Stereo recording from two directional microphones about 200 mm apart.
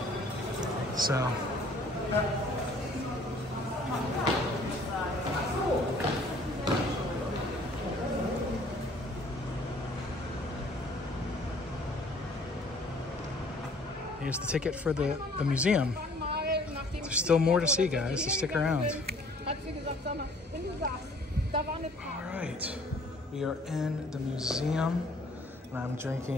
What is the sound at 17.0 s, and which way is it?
Speech, 5° right (ahead or behind).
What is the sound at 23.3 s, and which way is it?
Speech, centre (ahead or behind).